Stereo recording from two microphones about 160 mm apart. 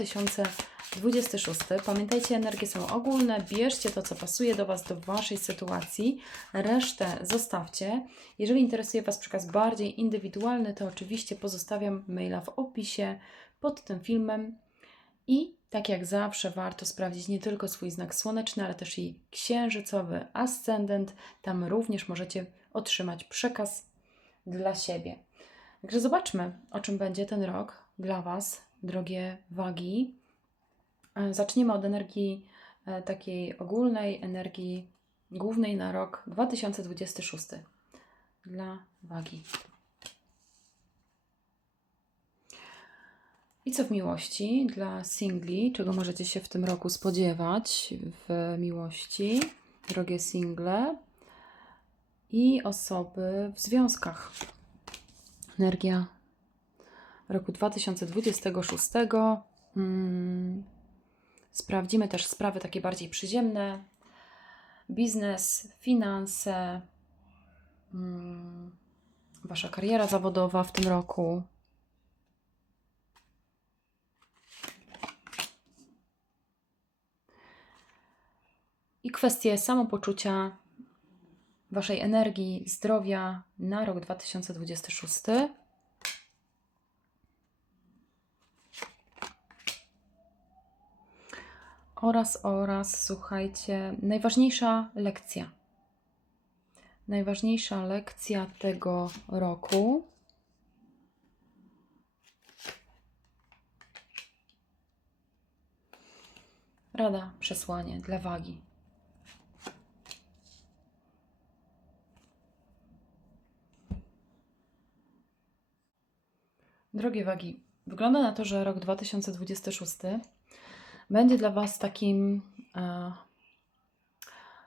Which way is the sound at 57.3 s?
10° right (ahead or behind).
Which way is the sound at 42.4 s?
15° right (ahead or behind).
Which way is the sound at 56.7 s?
20° right (ahead or behind).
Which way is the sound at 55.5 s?
20° right (ahead or behind).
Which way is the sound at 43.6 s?
5° right (ahead or behind).